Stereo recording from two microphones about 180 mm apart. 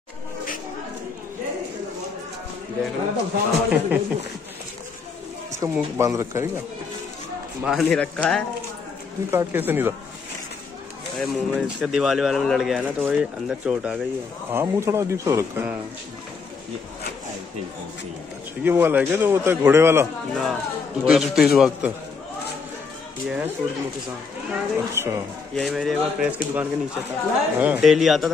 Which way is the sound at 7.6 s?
Centre (ahead or behind).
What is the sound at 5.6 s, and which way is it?
Speech, 15° right (ahead or behind).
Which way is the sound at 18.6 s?
10° right (ahead or behind).